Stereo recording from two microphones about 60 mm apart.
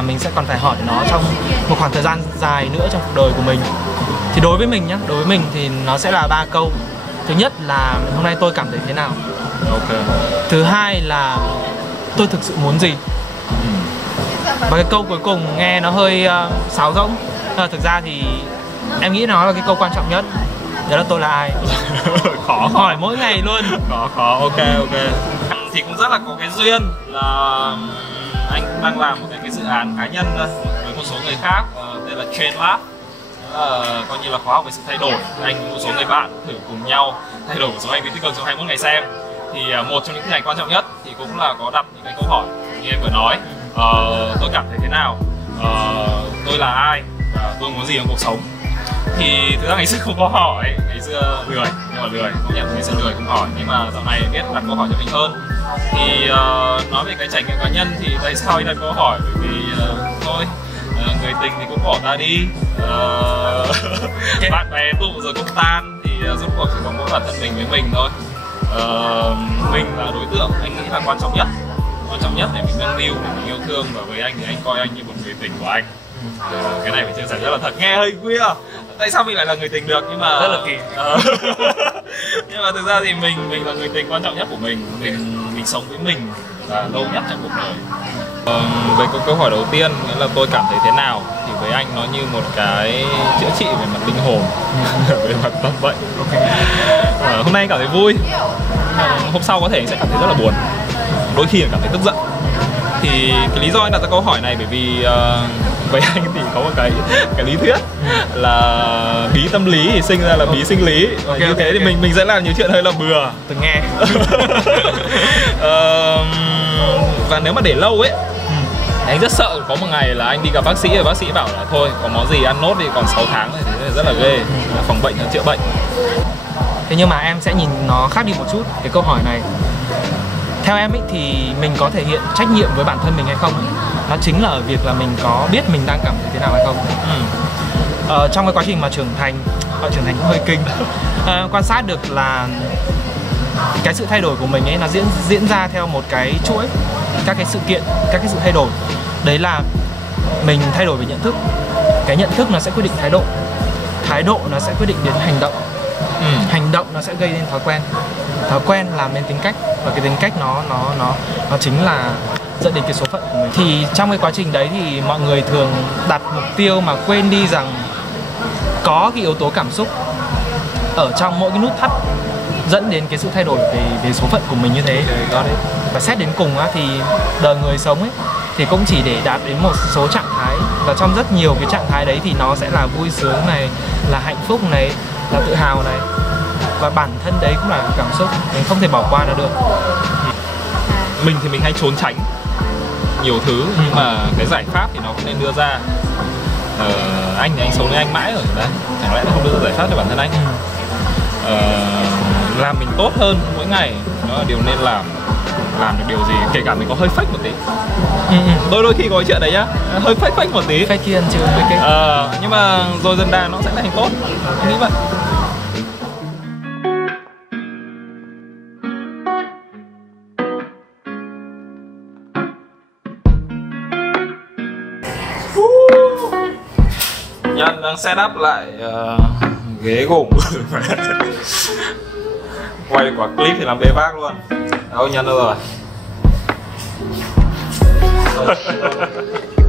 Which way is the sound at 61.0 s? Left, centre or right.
Centre.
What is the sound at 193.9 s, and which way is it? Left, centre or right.
Speech, centre.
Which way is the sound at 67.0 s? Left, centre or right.
Centre.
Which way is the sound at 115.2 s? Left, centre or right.
Centre.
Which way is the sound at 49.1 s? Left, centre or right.
Centre.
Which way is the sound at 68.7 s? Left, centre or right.
Centre.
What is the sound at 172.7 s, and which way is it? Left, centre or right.
Speech, centre.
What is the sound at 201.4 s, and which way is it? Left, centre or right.
Speech, left.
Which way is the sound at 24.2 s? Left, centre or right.
Centre.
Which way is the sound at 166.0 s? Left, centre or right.
Centre.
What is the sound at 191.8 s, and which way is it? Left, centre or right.
Speech, centre.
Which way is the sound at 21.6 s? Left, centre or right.
Centre.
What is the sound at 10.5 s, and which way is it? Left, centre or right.
A man's voice, centre.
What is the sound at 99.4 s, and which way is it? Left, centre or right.
Speech, centre.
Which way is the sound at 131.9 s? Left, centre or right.
Centre.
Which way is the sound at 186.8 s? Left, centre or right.
Centre.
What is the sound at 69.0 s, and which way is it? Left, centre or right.
Speech, centre.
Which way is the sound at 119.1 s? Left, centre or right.
Centre.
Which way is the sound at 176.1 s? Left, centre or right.
Centre.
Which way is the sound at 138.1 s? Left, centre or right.
Centre.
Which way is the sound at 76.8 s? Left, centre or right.
Centre.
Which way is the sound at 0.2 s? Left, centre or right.
Centre.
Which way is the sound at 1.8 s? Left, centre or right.
Centre.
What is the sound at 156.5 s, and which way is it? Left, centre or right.
Speech, centre.